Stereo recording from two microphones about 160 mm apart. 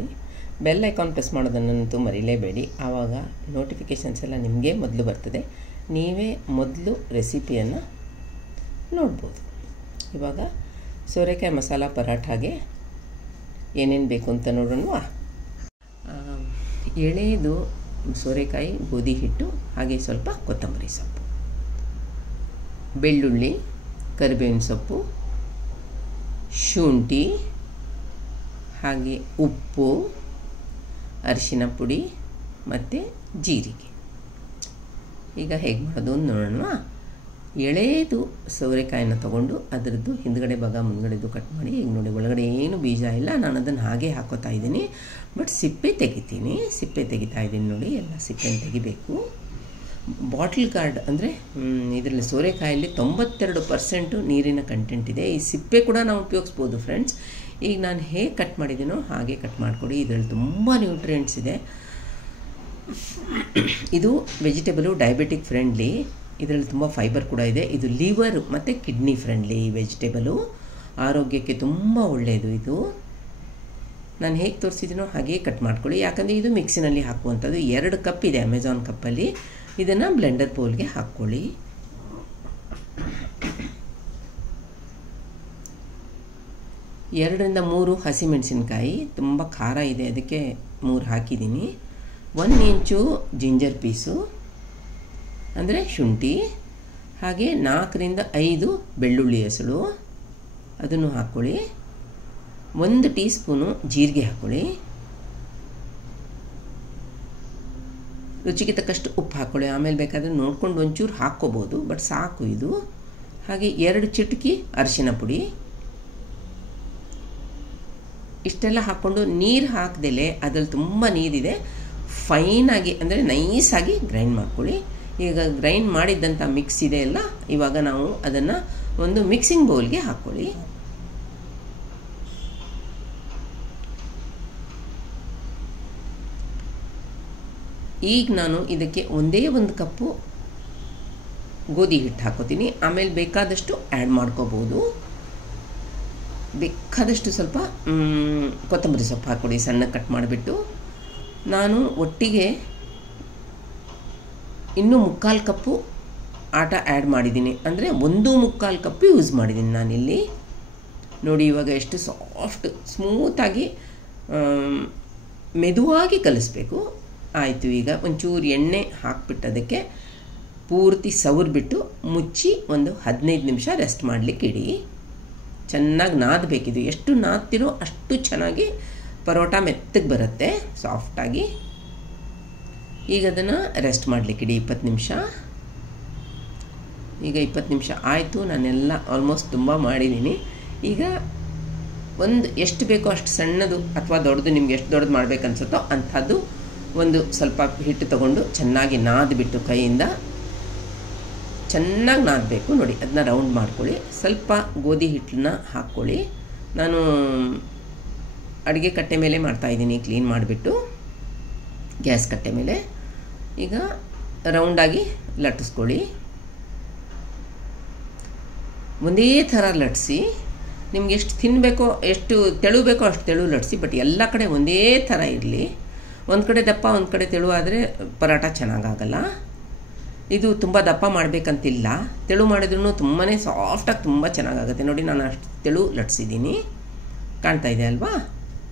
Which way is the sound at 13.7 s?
50° right (ahead or behind).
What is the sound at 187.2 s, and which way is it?
Speech, 50° right (ahead or behind).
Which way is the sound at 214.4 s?
50° right (ahead or behind).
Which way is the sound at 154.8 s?
55° right (ahead or behind).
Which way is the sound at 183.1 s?
55° right (ahead or behind).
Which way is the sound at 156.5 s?
60° right (ahead or behind).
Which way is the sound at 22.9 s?
55° right (ahead or behind).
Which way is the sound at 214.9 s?
55° right (ahead or behind).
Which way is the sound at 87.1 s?
50° right (ahead or behind).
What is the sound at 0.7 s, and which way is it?
Speech, 50° right (ahead or behind).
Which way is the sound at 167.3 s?
55° right (ahead or behind).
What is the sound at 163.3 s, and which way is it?
Speech, 60° right (ahead or behind).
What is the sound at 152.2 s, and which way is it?
Speech, 55° right (ahead or behind).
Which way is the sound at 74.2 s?
55° right (ahead or behind).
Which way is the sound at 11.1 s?
50° right (ahead or behind).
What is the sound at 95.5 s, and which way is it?
Speech, 50° right (ahead or behind).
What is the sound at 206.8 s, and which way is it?
Speech, 50° right (ahead or behind).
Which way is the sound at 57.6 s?
55° right (ahead or behind).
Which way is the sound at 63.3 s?
60° right (ahead or behind).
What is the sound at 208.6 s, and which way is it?
Speech, 55° right (ahead or behind).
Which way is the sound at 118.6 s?
55° right (ahead or behind).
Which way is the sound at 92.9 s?
55° right (ahead or behind).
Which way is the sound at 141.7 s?
55° right (ahead or behind).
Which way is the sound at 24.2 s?
50° right (ahead or behind).